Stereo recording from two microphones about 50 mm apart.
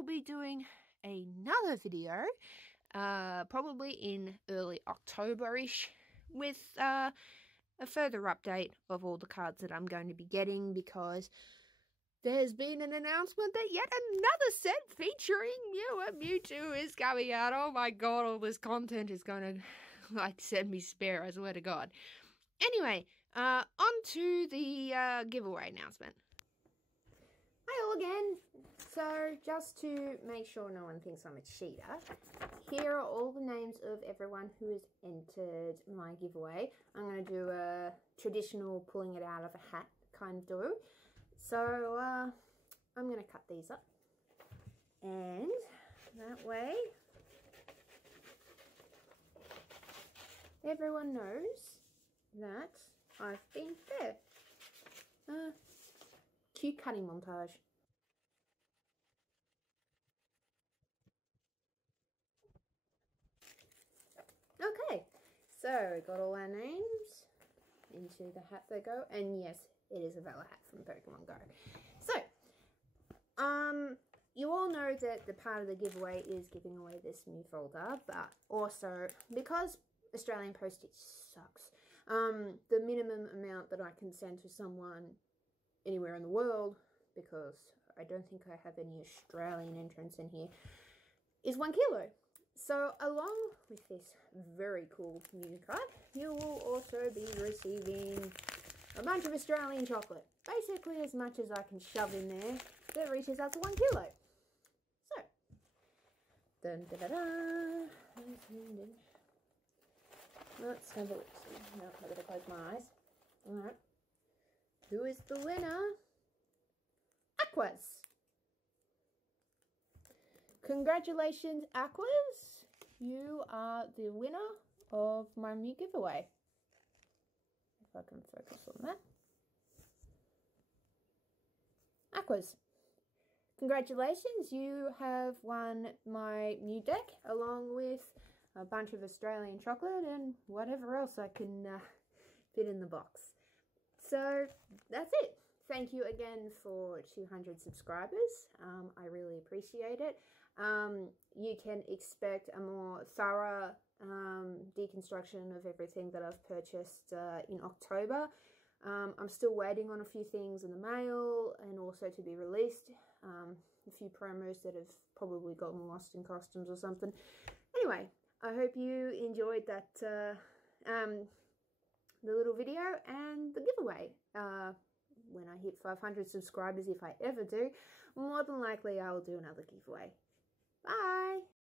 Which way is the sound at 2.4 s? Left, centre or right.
Right.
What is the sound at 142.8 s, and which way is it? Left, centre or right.
Speech, centre.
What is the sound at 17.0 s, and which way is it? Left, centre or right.
Speech, centre.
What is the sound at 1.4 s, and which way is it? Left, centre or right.
Speech, right.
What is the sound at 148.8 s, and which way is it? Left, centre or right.
Speech, centre.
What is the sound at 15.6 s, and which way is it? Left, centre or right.
Speech, left.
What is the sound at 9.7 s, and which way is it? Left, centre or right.
A woman's voice, right.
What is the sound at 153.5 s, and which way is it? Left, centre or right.
A woman's voice, centre.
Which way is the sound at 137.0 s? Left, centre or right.
Centre.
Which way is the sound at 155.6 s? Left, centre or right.
Centre.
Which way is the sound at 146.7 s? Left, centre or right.
Centre.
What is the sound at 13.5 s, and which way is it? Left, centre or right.
Speech, right.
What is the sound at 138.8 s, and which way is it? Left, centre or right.
A woman's voice, right.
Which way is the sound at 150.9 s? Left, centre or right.
Right.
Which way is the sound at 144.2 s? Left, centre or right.
Right.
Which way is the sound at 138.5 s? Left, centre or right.
Right.